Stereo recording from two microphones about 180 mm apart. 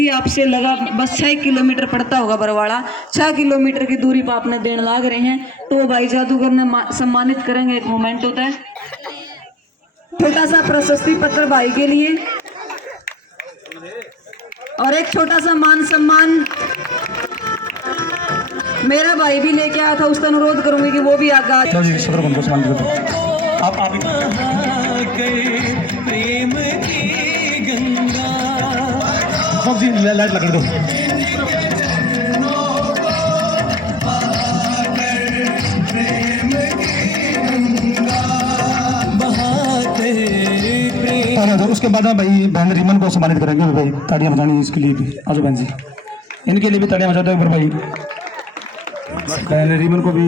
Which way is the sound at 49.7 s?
20° right (ahead or behind).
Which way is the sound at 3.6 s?
5° right (ahead or behind).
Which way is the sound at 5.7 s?
35° right (ahead or behind).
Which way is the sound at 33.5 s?
20° right (ahead or behind).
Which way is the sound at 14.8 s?
55° left (ahead or behind).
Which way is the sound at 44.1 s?
30° right (ahead or behind).